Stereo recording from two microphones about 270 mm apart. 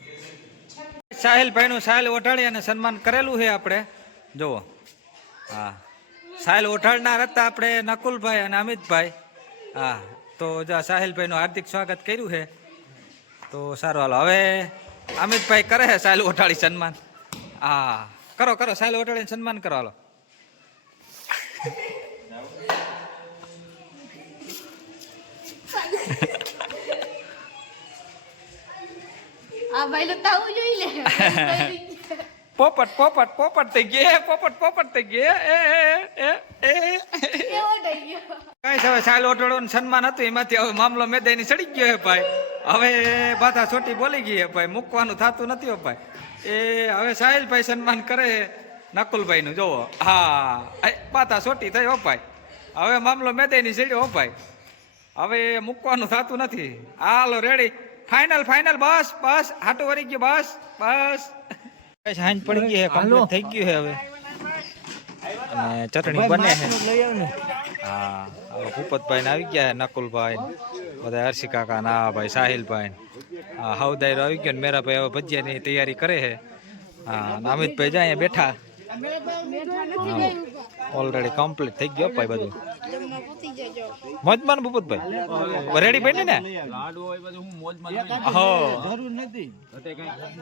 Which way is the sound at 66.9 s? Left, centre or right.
Right.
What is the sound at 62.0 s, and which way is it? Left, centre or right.
Speech, left.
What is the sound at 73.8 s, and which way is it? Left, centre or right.
A man's voice, left.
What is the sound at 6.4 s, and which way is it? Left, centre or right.
A man's voice, centre.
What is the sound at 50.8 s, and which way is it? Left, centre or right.
A man's voice, left.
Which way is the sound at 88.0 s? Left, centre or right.
Right.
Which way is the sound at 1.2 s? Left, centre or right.
Left.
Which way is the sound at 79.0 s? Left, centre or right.
Right.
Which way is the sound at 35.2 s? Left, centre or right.
Centre.